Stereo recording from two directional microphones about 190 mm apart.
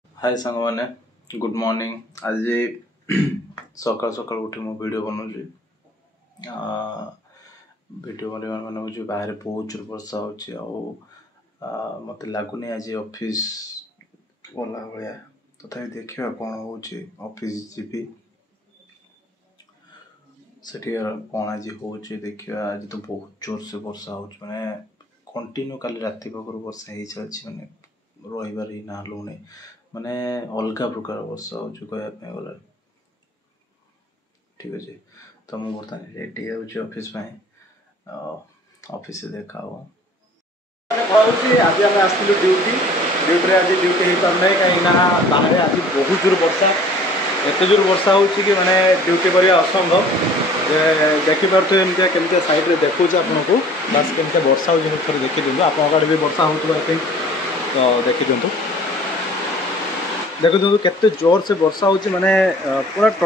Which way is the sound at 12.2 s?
20° left (ahead or behind).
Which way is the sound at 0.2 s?
20° left (ahead or behind).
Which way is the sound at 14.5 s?
15° left (ahead or behind).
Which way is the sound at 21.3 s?
15° left (ahead or behind).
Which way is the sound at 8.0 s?
20° left (ahead or behind).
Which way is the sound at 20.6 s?
15° left (ahead or behind).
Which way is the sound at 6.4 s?
25° left (ahead or behind).